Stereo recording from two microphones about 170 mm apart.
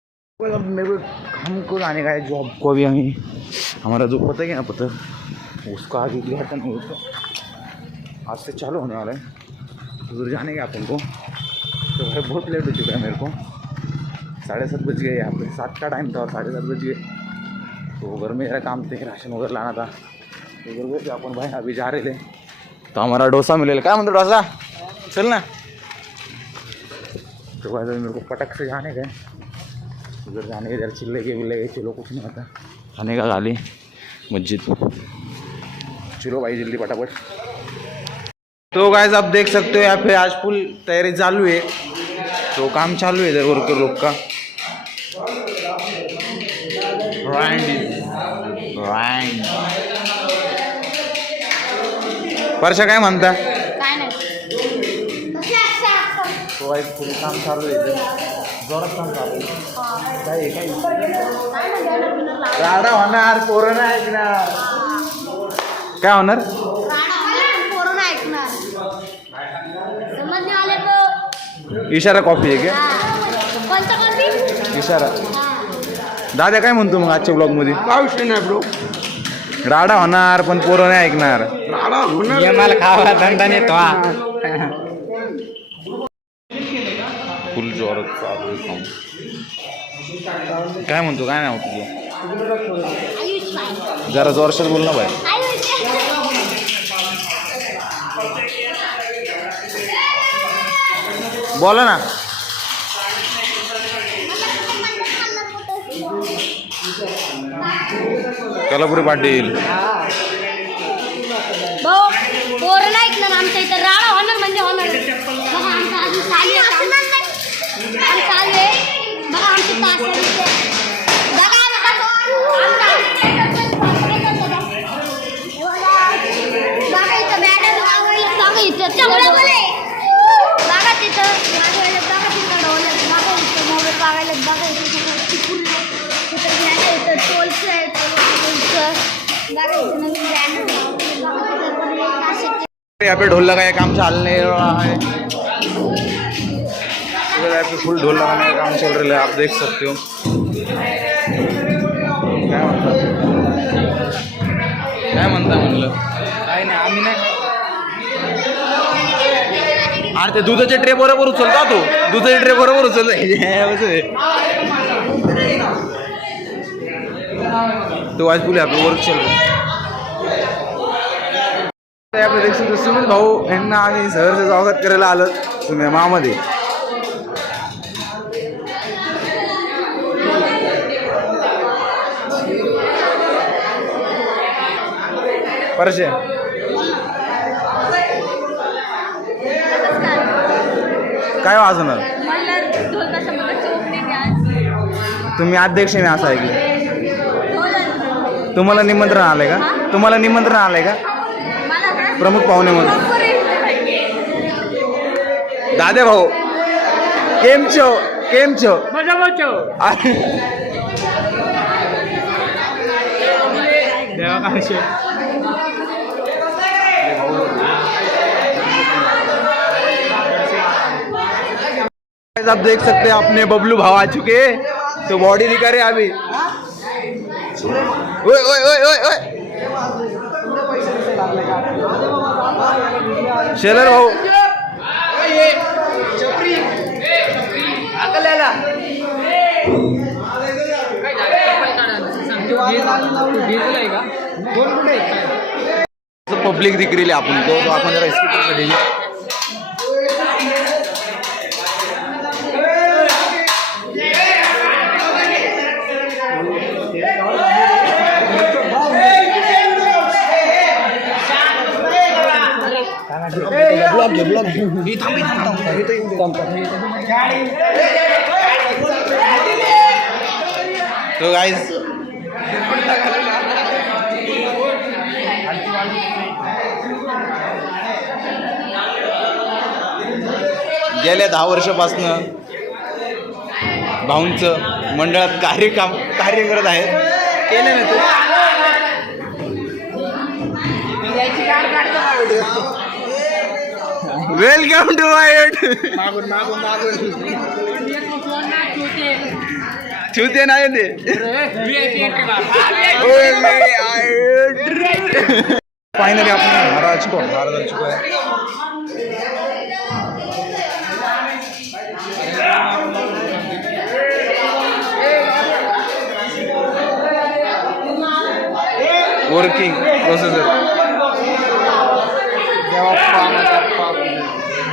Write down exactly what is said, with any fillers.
अब मेरे को हमको जाने का है जॉब को। अभी हमें हमारा जो पता है क्या पता उसका आगे क्लियर करना है, उसको आज से चालू होने वाला है। तो उधर जाने का अपन को तो भाई बहुत लेट हो चुका है मेरे को, साढ़े सात बज गए। यहाँ पे सात का टाइम था और साढ़े सात बज गए। तो घर में मेरा काम थे, राशन वगैरह लाना था। तो उधर गए अपन भाई अभी जा रहे थे तो हमारा डोसा मिलेगा। क्या मतलब डोसा चल ना। तो भाई तो मेरे को पटक से जाने गए, उधर जाने के इधर चिल्ले के बिल्ले गए। चलो कुछ नहीं होता, खाने का गाली मस्जिद। चलो भाई जल्दी फटाफट। तो गाइस आप देख सकते हो यहाँ पे आज फुल तैयारी चालू है, तो काम चालू है इधर वर्कर लोग का। वर्षा काय म्हणता? काय नाही। तो भाई फुल काम चालू है इधर, जोरात काम चालू है। काय काय राडा होणार, कोरोना ऐकणार। काय होणार? कोरोना ऐकणार। समझने वाले को इशारा कॉफी आहे क्या? कोणता कॉफी? इशारा। दादा काय म्हणतो मग आजच्या ब्लॉग मध्ये? काय विषय नाही ब्रो, राडा होणार पण पोरं नाही ऐकणार। राडा होणार मला खावा दंडाने तो फुल जोरात चालू आहे काम। काय म्हणतो? काय नाव तुझं? जरा जोरशात बोल ना भाई। बोला ना। कलापुरी पाटील पोरं नाही ऐकणार आमच्या इथं, राडा होणार म्हणजे होणार। बघा आमचं अजून चालू आहे काम, चालू आहे बघा आमची तास। यहाँ पे ढोल लगाने का काम चलने रहा है, यहाँ पे फुल ढोल लगाने का काम चल रहा है, आप देख सकते हो। क्या म्हणता? काय म्हणता म्हणलं? काय नाही आम्ही नाही। अरे ते दुधाचे ट्रे बरोबर उचलता तू, दुधाचे ट्रे बरोबर उचल। तो आज पुले आपलं वर्क चल रहा है। यहाँ पे देख सकते सुनील भाऊ यांना आम्ही सहर्ष स्वागत करायला आलो सिनेमामध्ये। పరిచయం काय वाजवणार? तुम्ही अध्यक्ष मी असं ऐकलं. तुम्हाला निमंत्रण आलंय का? तुम्हाला निमंत्रण आलंय का प्रमुख पाहुणे म्हणून? दादे भाऊ केम छो केम छो? आप देख सकते हैं अपने बबलू भाव आ चुके, तो बॉडी दिखा रहे अभी. ओए ओए ओए ओए ओए शेलर भाऊ पब्लिक दिख रही है आपण तो, तो आपण जरा इसकी करेंगे. ब्लॉग घे ब्लॉग घे थांब थांब थांब. तो गाइस गेल्या दहा वर्षापासून भाऊंचं मंडळात कार्य काम कार्य करत आहेत. केलं ना तू वेलकम टू वाईट. मागून मागून मागून छूते नाही ते. फाइनली आपण महाराज को हार कर चुका है. Working processor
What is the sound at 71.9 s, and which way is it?
Speech, 5° left (ahead or behind).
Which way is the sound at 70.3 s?
55° right (ahead or behind).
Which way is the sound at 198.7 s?
15° left (ahead or behind).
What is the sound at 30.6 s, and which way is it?
Speech, 15° right (ahead or behind).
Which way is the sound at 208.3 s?
5° left (ahead or behind).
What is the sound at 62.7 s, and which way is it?
Speech, 5° right (ahead or behind).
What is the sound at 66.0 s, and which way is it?
Speech, 5° left (ahead or behind).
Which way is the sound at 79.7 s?
10° left (ahead or behind).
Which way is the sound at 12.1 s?
10° right (ahead or behind).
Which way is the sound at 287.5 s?
85° right.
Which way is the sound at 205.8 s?
Centre (ahead or behind).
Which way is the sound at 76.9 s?
25° left (ahead or behind).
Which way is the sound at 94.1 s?
5° right (ahead or behind).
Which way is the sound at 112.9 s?
10° left (ahead or behind).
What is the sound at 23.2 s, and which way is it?
Speech, 15° left (ahead or behind).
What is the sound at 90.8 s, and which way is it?
A man's voice, centre (ahead or behind).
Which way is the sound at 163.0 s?
25° left (ahead or behind).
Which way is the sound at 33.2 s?
5° left (ahead or behind).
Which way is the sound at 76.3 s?
5° left (ahead or behind).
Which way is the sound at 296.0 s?
35° left (ahead or behind).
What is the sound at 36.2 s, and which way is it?
Speech, 10° right (ahead or behind).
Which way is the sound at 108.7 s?
Centre (ahead or behind).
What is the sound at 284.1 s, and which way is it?
A man's voice, 5° right (ahead or behind).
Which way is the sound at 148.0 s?
5° left (ahead or behind).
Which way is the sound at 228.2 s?
10° left (ahead or behind).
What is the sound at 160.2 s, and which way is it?
A man's voice, 10° left (ahead or behind).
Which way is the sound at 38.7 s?
Centre (ahead or behind).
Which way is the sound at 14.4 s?
20° right (ahead or behind).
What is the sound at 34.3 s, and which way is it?
Speech, 45° left (ahead or behind).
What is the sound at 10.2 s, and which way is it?
Speech, 15° right (ahead or behind).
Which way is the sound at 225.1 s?
15° left (ahead or behind).